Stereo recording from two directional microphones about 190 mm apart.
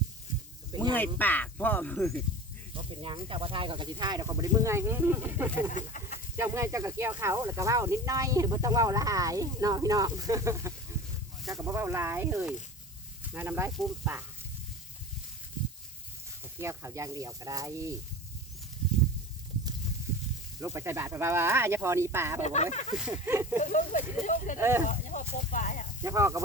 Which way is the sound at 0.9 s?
10° left (ahead or behind).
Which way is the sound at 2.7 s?
30° right (ahead or behind).